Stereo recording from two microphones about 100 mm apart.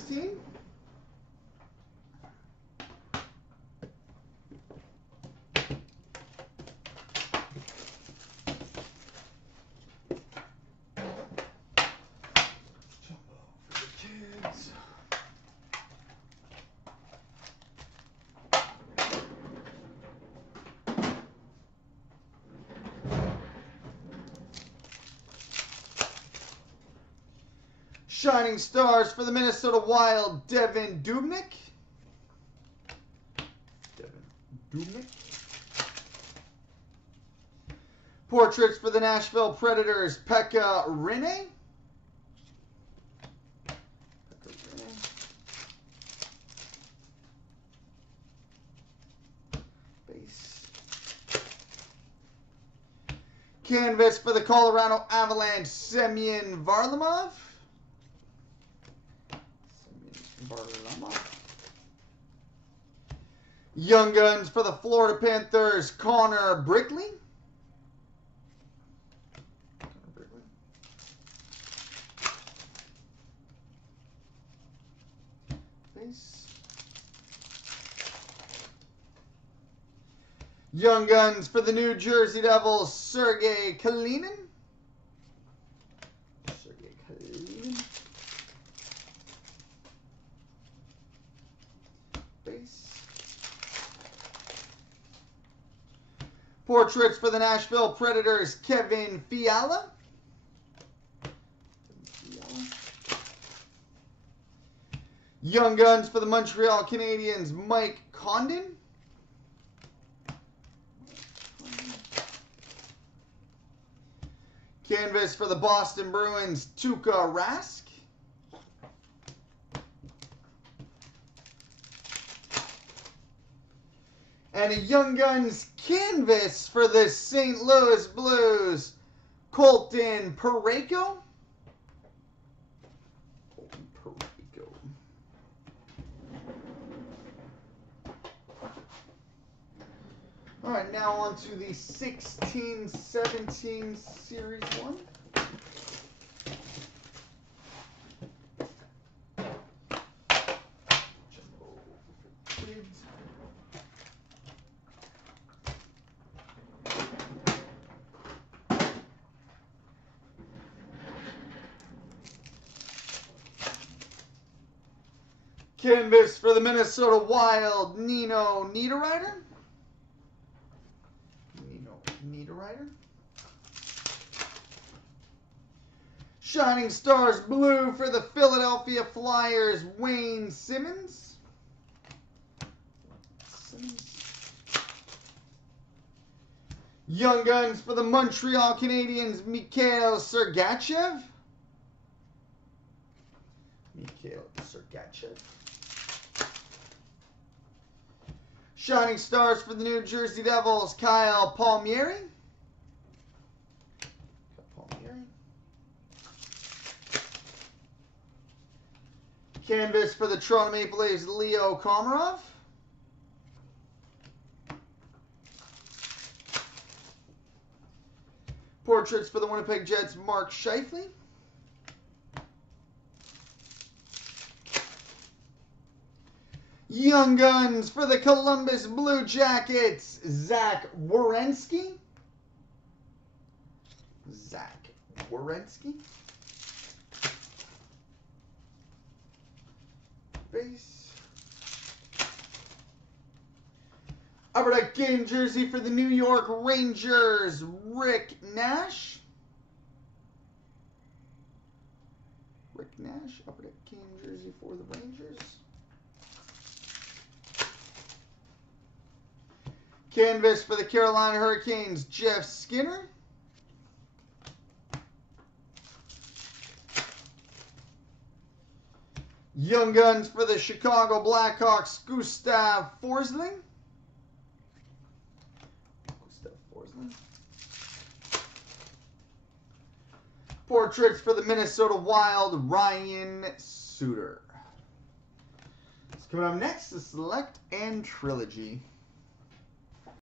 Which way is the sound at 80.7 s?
30° left (ahead or behind).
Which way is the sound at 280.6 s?
30° left (ahead or behind).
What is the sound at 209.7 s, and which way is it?
Speech, 30° left (ahead or behind).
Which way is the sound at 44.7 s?
15° left (ahead or behind).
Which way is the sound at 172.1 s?
Centre (ahead or behind).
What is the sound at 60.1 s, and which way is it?
Shuffling cards, 15° left (ahead or behind).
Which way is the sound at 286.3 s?
30° left (ahead or behind).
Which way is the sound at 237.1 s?
20° left (ahead or behind).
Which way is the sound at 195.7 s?
15° left (ahead or behind).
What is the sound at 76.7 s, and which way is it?
Crumpling, 15° left (ahead or behind).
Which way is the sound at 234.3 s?
30° left (ahead or behind).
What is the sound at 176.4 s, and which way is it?
Speech, 30° left (ahead or behind).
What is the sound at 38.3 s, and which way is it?
Speech, 35° left (ahead or behind).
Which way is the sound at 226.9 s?
35° left (ahead or behind).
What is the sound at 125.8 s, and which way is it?
Speech, 40° left (ahead or behind).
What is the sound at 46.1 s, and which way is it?
Crumpling, 15° left (ahead or behind).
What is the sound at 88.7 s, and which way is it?
Typewriter, 15° left (ahead or behind).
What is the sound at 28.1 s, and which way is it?
Speech, 30° left (ahead or behind).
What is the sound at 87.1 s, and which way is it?
Bird, 15° left (ahead or behind).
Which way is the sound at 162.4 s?
15° left (ahead or behind).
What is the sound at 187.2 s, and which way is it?
Speech, 30° left (ahead or behind).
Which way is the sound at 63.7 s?
35° left (ahead or behind).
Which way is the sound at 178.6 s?
40° left (ahead or behind).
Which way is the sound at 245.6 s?
35° left (ahead or behind).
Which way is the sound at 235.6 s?
25° left (ahead or behind).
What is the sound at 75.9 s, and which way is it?
Music, 35° left (ahead or behind).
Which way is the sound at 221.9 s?
5° left (ahead or behind).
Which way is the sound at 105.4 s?
35° left (ahead or behind).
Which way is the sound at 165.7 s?
30° left (ahead or behind).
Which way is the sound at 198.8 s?
35° left (ahead or behind).